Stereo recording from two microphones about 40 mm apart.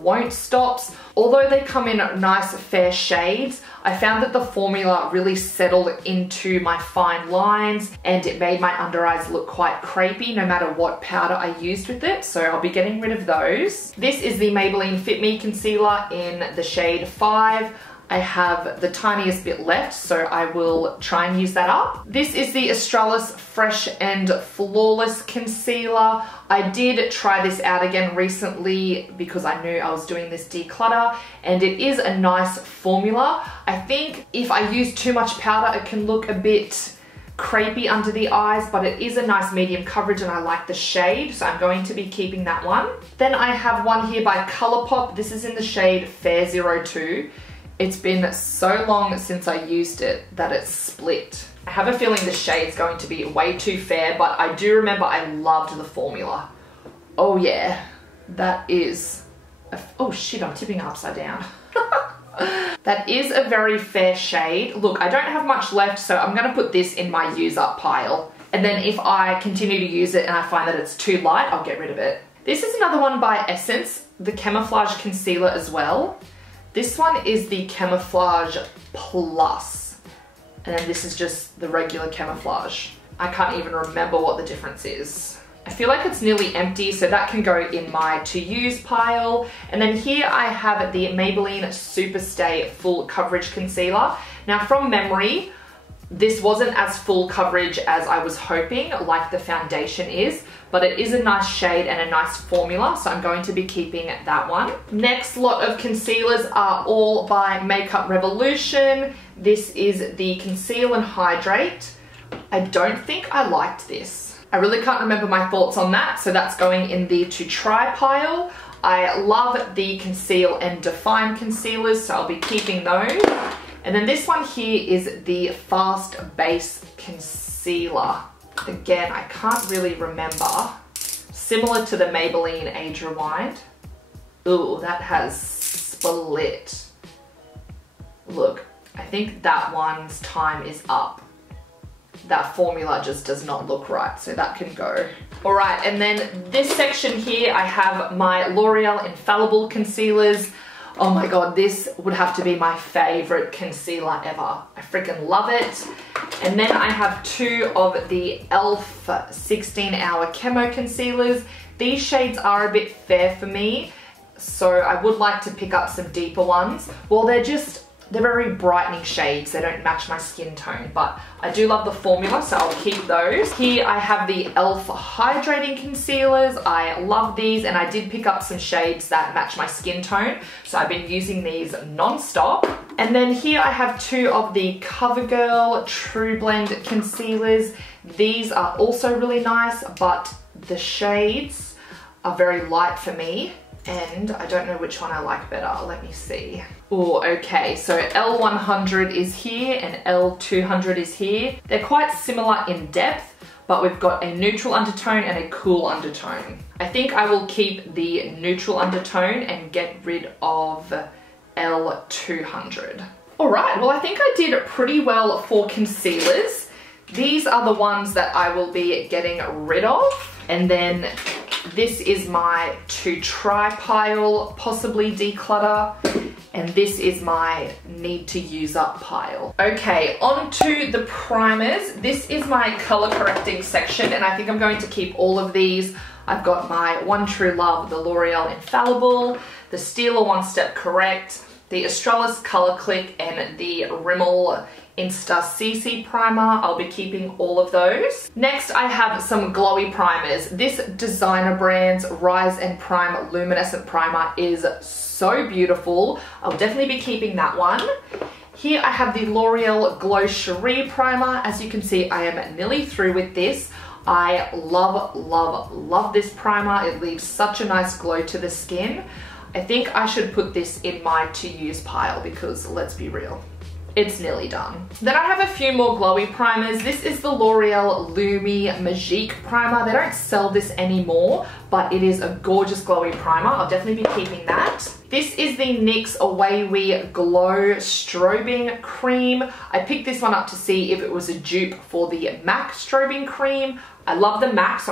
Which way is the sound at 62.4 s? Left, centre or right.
Left.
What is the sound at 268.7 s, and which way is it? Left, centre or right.
A woman's voice, centre.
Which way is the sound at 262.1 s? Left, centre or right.
Centre.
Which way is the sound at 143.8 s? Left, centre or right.
Left.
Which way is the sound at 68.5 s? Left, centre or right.
Centre.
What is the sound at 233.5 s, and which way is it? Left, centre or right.
Speech, left.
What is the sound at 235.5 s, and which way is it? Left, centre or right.
Speech, left.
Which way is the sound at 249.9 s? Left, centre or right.
Centre.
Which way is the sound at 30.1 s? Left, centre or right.
Centre.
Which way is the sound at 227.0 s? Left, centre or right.
Left.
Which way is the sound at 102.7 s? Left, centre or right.
Centre.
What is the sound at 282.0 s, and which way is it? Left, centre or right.
Speech, left.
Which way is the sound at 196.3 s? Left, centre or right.
Centre.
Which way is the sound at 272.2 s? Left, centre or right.
Left.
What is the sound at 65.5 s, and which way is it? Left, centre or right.
Speech, left.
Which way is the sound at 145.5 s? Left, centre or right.
Centre.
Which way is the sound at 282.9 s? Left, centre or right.
Centre.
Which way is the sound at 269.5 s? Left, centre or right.
Left.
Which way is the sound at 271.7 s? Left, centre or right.
Left.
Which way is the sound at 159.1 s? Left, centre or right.
Centre.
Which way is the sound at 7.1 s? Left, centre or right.
Centre.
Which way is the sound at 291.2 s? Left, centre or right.
Left.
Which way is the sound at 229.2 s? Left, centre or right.
Centre.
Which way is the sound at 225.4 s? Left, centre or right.
Left.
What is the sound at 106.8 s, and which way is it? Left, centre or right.
Speech, left.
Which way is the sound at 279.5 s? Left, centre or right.
Centre.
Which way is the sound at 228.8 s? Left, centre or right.
Left.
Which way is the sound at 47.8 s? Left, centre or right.
Left.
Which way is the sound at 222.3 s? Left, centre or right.
Left.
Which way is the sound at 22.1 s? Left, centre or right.
Left.